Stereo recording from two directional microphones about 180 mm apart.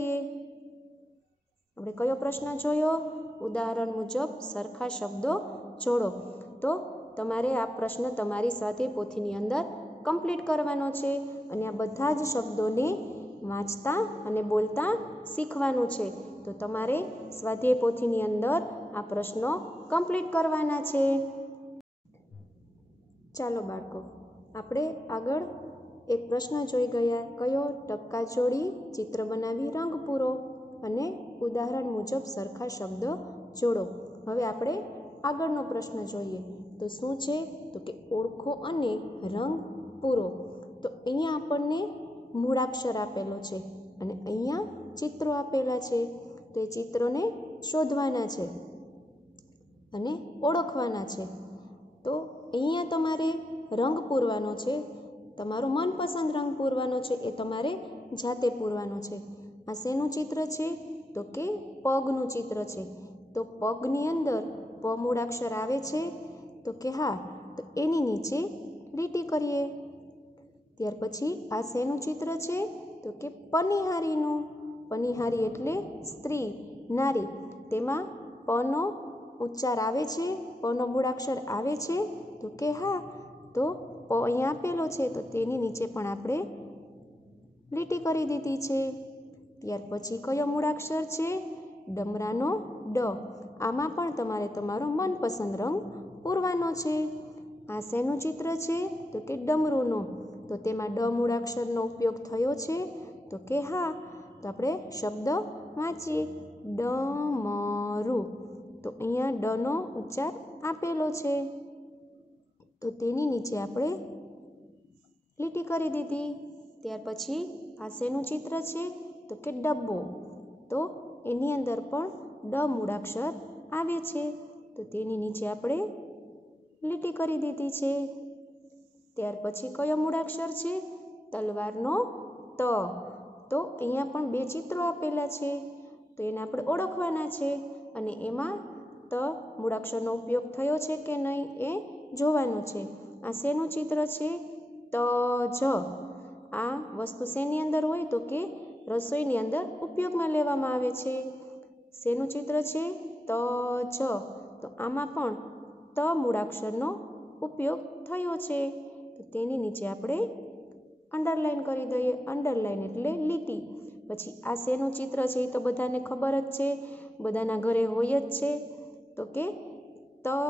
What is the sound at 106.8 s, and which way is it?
Mantra, 15° left (ahead or behind).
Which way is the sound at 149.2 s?
10° left (ahead or behind).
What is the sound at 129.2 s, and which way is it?
A woman's voice, 15° left (ahead or behind).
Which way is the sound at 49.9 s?
25° left (ahead or behind).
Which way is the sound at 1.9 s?
10° left (ahead or behind).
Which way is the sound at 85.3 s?
15° left (ahead or behind).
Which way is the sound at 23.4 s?
15° left (ahead or behind).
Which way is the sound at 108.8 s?
15° left (ahead or behind).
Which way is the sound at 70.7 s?
20° left (ahead or behind).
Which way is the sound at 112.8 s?
15° left (ahead or behind).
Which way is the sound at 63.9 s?
15° left (ahead or behind).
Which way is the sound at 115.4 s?
15° left (ahead or behind).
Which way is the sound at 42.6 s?
20° left (ahead or behind).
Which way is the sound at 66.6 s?
20° left (ahead or behind).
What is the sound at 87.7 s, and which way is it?
A woman's voice, 15° left (ahead or behind).